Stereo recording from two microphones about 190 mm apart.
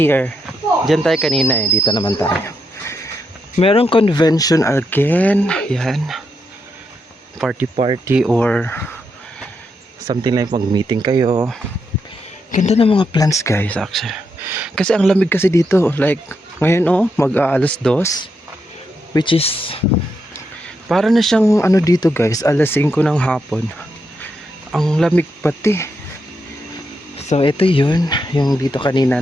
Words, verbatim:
Here, dyan tayo kanina eh, dito naman tayo. Merong convention again. Yan. Party party or something like mag-meeting kayo. Ganda ng mga plants guys actually. Kasi ang lamig kasi dito. Like ngayon oh, mag-aalas dos. Which is para na siyang ano dito guys, alas singko ng hapon. Ang lamig pati. So ito yun, yung dito kanina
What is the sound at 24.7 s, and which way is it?
Speech, centre (ahead or behind).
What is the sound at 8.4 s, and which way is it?
Speech, 5° left (ahead or behind).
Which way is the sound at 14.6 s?
5° left (ahead or behind).